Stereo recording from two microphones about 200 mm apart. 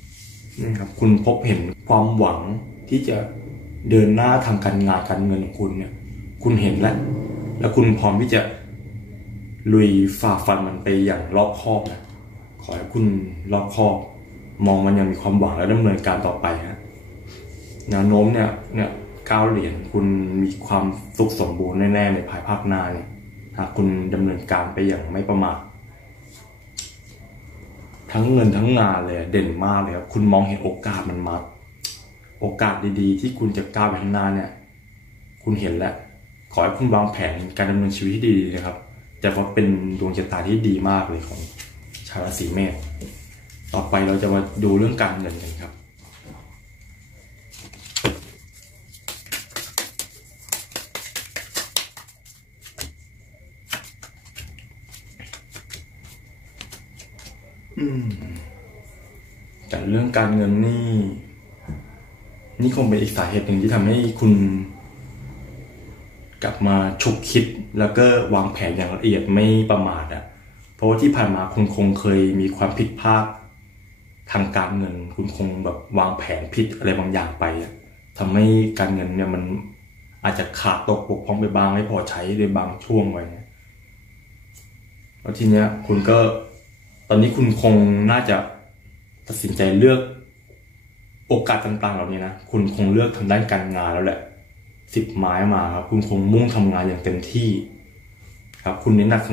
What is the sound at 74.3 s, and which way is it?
Speech, 50° left (ahead or behind).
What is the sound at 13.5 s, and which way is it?
Speech, 50° left (ahead or behind).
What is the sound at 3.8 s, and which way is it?
Speech, 50° left (ahead or behind).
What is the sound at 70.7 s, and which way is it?
Speech, 50° left (ahead or behind).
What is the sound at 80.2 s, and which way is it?
Speech, 50° left (ahead or behind).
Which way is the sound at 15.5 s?
50° left (ahead or behind).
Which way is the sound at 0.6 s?
50° left (ahead or behind).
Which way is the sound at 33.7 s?
50° left (ahead or behind).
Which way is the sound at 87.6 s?
50° left (ahead or behind).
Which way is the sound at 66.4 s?
50° left (ahead or behind).